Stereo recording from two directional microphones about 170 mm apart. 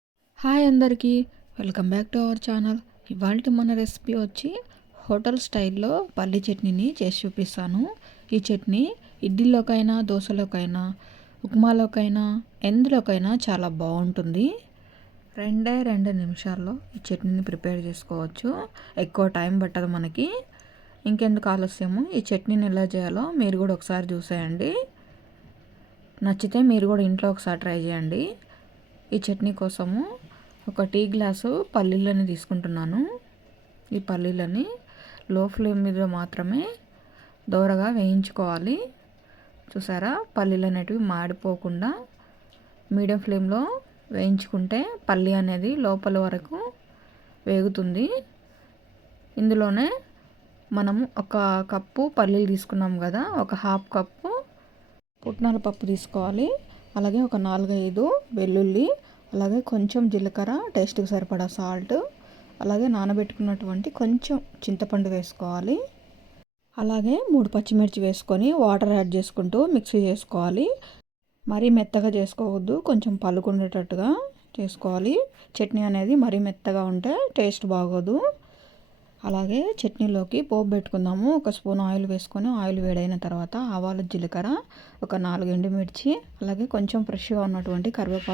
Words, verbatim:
Hi అందరికీ, welcome back to our channel. ఇవాళ మన రెసిపీ వచ్చి హోటల్ స్టైల్లో పల్లి చట్నీని చేసి చూపిస్తాను. ఈ చట్నీ ఇడ్లీలోకైనా, దోశలోకైనా, ఉప్మాలోకైనా, ఎందులోకైనా చాలా బాగుంటుంది. రెండే రెండు నిమిషాల్లో ఈ చట్నీని ప్రిపేర్ చేసుకోవచ్చు. ఎక్కువ టైం పట్టదు మనకి. ఇంకెందుకు ఆలస్యము, ఈ చట్నీని ఎలా చేయాలో మీరు కూడా ఒకసారి చూసేయండి. నచ్చితే మీరు కూడా ఇంట్లో ఒకసారి ట్రై చేయండి. ఈ చట్నీ కోసము ఒక టీ గ్లాసు పల్లీలని తీసుకుంటున్నాను. ఈ పల్లీలని లో ఫ్లేమ్ మీద మాత్రమే దోరగా వేయించుకోవాలి. చూసారా, పల్లీలు అనేటివి మాడిపోకుండా మీడియం ఫ్లేమ్లో వేయించుకుంటే పల్లీ అనేది లోపల వరకు వేగుతుంది. ఇందులోనే మనము ఒక కప్పు పల్లీలు తీసుకున్నాం కదా, ఒక హాఫ్ కప్పు పుట్నాల పప్పు తీసుకోవాలి. అలాగే ఒక నాలుగైదు వెల్లుల్లి, అలాగే కొంచెం జీలకర్ర, టేస్ట్కి సరిపడా సాల్ట్, అలాగే నానబెట్టుకున్నటువంటి కొంచెం చింతపండు వేసుకోవాలి. అలాగే మూడు పచ్చిమిర్చి వేసుకొని వాటర్ యాడ్ చేసుకుంటూ మిక్సీ చేసుకోవాలి. మరీ మెత్తగా చేసుకోవద్దు, కొంచెం పలుకుండేటట్టుగా చేసుకోవాలి. చట్నీ అనేది మరీ మెత్తగా ఉంటే టేస్ట్ బాగోదు. అలాగే చట్నీలోకి పోపు పెట్టుకుందాము. ఒక స్పూన్ ఆయిల్ వేసుకొని ఆయిల్ వేడైన తర్వాత ఆవాలు, జీలకర్ర, ఒక నాలుగు ఎండుమిర్చి, అలాగే కొంచెం ఫ్రెష్గా ఉన్నటువంటి కరివేపాకు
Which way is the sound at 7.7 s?
30° right (ahead or behind).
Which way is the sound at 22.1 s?
30° right (ahead or behind).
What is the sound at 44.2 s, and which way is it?
Speech, 20° right (ahead or behind).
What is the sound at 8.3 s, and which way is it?
A woman's voice, 45° right (ahead or behind).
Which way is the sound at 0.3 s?
45° right (ahead or behind).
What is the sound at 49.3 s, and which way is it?
Speech, 20° right (ahead or behind).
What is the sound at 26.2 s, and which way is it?
Speech, 30° right (ahead or behind).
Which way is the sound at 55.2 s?
30° right (ahead or behind).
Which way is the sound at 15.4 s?
30° right (ahead or behind).